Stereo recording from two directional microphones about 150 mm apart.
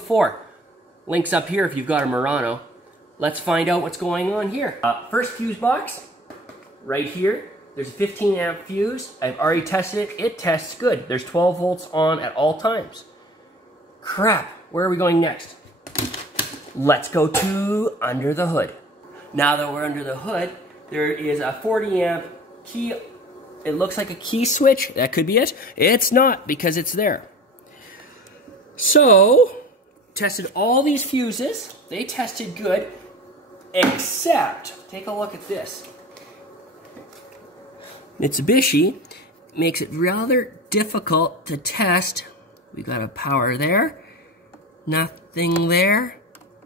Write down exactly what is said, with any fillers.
Four. Links up here if you've got a Murano. Let's find out what's going on here. Uh, first fuse box, right here. There's a fifteen amp fuse. I've already tested it. It tests good. There's twelve volts on at all times. Crap, where are we going next? Let's go to under the hood. Now that we're under the hood, there is a forty amp key. It looks like a key switch. That could be it. It's not, because it's there. So, tested all these fuses. They tested good, except, take a look at this. Mitsubishi makes it rather difficult to test. We got a power there. Nothing there.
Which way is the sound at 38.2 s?
65° left (ahead or behind).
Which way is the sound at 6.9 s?
15° left (ahead or behind).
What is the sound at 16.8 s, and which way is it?
Speech, 20° left (ahead or behind).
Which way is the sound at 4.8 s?
10° left (ahead or behind).